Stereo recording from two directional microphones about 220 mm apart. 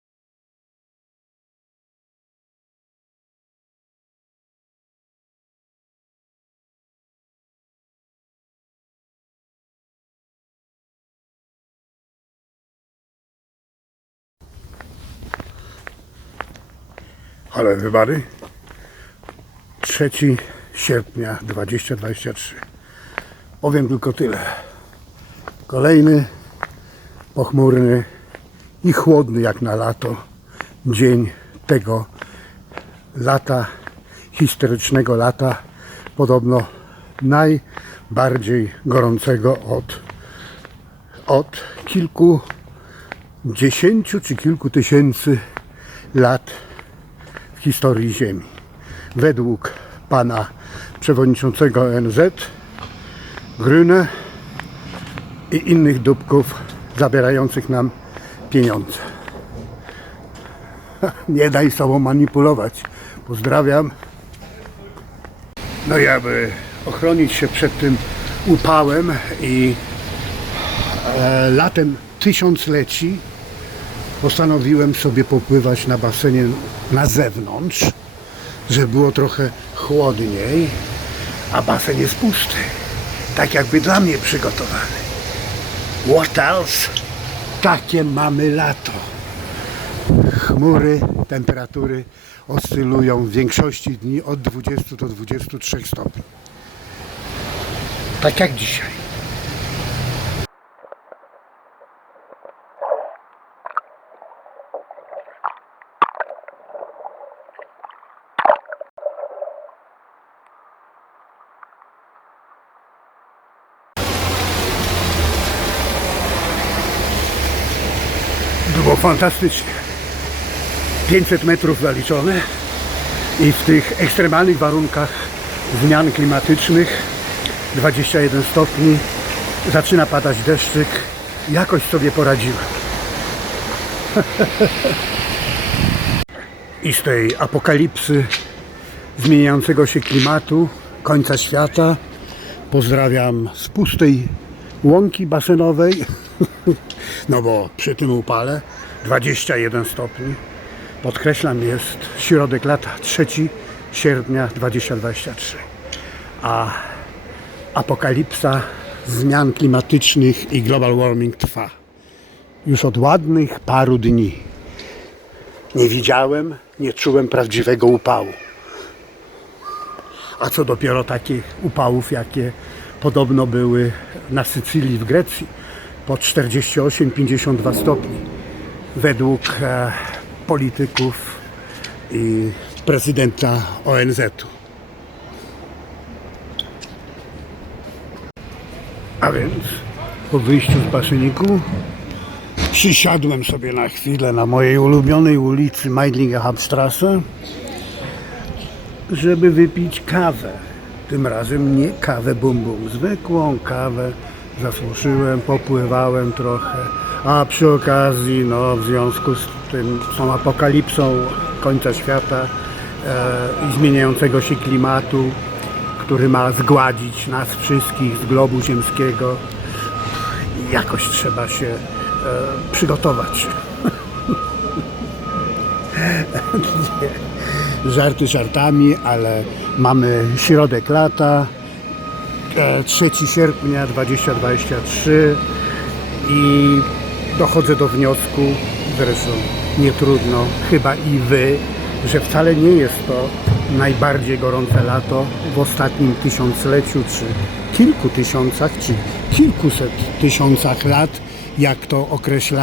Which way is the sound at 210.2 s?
10° left (ahead or behind).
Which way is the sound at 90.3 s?
50° right (ahead or behind).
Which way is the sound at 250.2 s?
35° left (ahead or behind).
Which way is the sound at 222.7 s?
10° left (ahead or behind).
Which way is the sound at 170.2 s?
20° left (ahead or behind).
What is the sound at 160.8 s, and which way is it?
Speech, 45° left (ahead or behind).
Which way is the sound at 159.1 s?
15° left (ahead or behind).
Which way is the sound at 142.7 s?
50° left (ahead or behind).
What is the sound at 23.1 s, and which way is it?
Speech, 5° left (ahead or behind).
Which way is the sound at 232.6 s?
25° left (ahead or behind).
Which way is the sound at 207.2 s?
10° left (ahead or behind).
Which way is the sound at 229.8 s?
15° left (ahead or behind).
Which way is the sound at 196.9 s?
35° left (ahead or behind).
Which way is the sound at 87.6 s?
15° right (ahead or behind).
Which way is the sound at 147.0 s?
50° left (ahead or behind).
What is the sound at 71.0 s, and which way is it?
Speech, 30° right (ahead or behind).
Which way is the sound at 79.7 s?
20° right (ahead or behind).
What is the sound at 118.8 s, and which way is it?
Speech, 10° left (ahead or behind).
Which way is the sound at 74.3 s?
50° right (ahead or behind).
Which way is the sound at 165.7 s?
10° left (ahead or behind).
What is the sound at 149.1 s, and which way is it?
Speech, 5° left (ahead or behind).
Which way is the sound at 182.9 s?
35° left (ahead or behind).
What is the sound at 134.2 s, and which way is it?
Speech, 10° right (ahead or behind).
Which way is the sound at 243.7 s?
5° left (ahead or behind).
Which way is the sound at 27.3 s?
10° left (ahead or behind).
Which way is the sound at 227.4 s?
15° left (ahead or behind).